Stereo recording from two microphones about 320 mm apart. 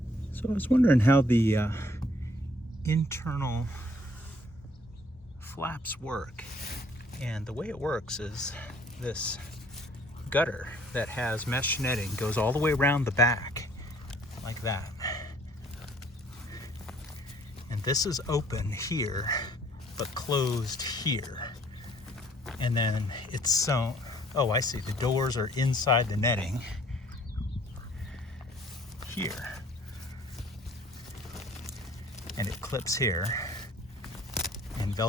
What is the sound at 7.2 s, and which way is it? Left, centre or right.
Speech, centre.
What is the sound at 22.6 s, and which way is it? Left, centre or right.
Speech, centre.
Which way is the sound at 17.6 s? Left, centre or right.
Centre.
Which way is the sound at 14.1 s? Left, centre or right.
Centre.